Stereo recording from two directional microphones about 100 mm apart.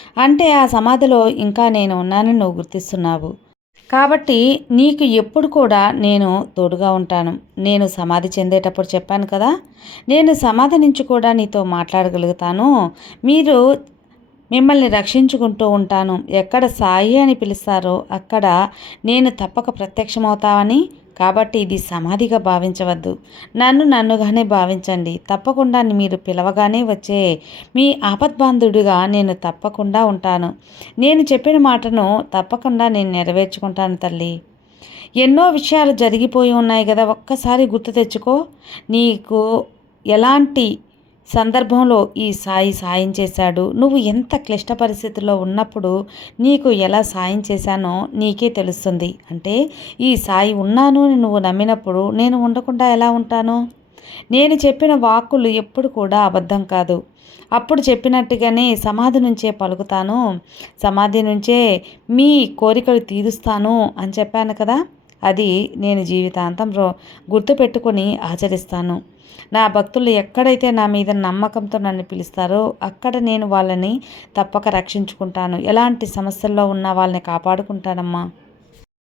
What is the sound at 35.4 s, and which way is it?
A woman's voice, 50° left (ahead or behind).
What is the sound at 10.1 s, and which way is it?
A woman's voice, 55° left (ahead or behind).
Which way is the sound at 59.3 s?
45° left (ahead or behind).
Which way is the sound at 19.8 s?
50° left (ahead or behind).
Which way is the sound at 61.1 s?
45° left (ahead or behind).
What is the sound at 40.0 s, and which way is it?
A woman's voice, 55° left (ahead or behind).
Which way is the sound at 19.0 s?
55° left (ahead or behind).